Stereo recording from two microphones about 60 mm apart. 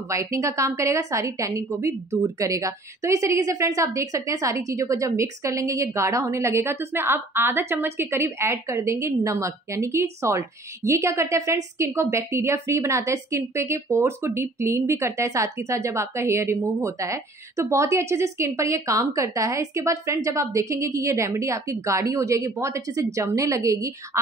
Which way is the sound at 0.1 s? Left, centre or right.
Right.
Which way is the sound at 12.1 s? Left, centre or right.
Right.